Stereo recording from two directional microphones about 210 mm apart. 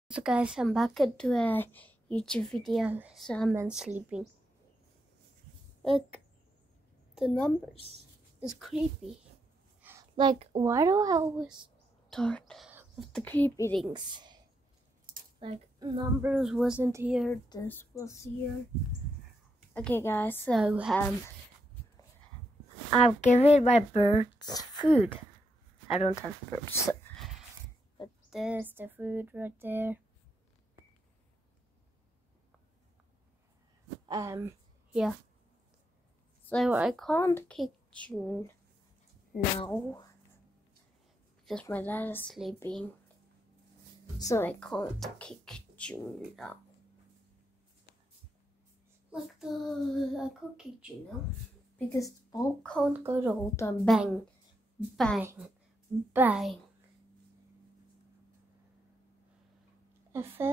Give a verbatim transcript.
So guys, I'm back into a YouTube video, so I'm sleeping. Look, the numbers is creepy. Like, why do I always start with the creepy things? Like, numbers wasn't here, this was here. Okay guys, so um, I've given my birds food. I don't have birds, so. But there's the food right there. Um, yeah. So I can't kick June now because my dad is sleeping. So I can't kick June now. Like the I can't kick June now because the ball can't go the whole time. Bang, bang, bang. I fell.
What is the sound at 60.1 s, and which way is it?
A woman's voice, 10° right (ahead or behind).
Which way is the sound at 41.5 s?
5° left (ahead or behind).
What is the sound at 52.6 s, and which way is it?
Speech, 5° left (ahead or behind).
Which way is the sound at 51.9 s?
15° left (ahead or behind).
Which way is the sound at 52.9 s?
10° right (ahead or behind).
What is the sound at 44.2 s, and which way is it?
Speech, 15° left (ahead or behind).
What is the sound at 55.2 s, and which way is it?
A woman's voice, 10° right (ahead or behind).